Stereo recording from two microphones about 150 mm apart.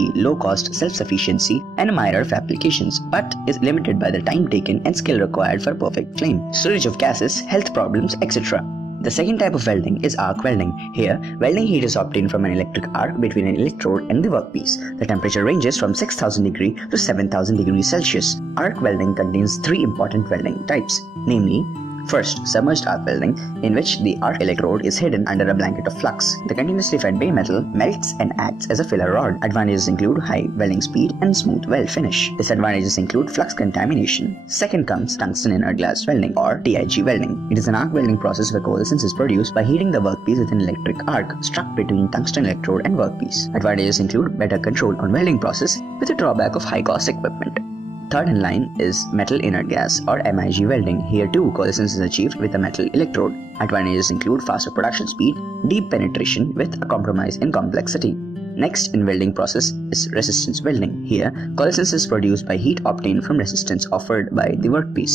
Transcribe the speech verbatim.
low cost, self-sufficiency, and myriad of applications, but is limited by the time taken and skill required for perfect flame, storage of gases, health problems, et cetera. The second type of welding is arc welding. Here, welding heat is obtained from an electric arc between an electrode and the workpiece. The temperature ranges from six thousand degrees to seven thousand degrees Celsius. Arc welding contains three important welding types, namely, first, submerged arc welding, in which the arc electrode is hidden under a blanket of flux. The continuously fed bay metal melts and acts as a filler rod. Advantages include high welding speed and smooth weld finish. Disadvantages include flux contamination. Second comes tungsten inert glass welding, or T I G welding. It is an arc welding process where coalescence is produced by heating the workpiece with an electric arc struck between tungsten electrode and workpiece. Advantages include better control on welding process with a drawback of high cost equipment. Third in line is metal inert gas, or M I G welding. Here too, coalescence is achieved with a metal electrode. Advantages include faster production speed, deep penetration with a compromise in complexity. Next in welding process is resistance welding. Here, coalescence is produced by heat obtained from resistance offered by the workpiece.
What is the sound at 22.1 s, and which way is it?
Speech, centre (ahead or behind).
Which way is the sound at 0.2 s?
Centre (ahead or behind).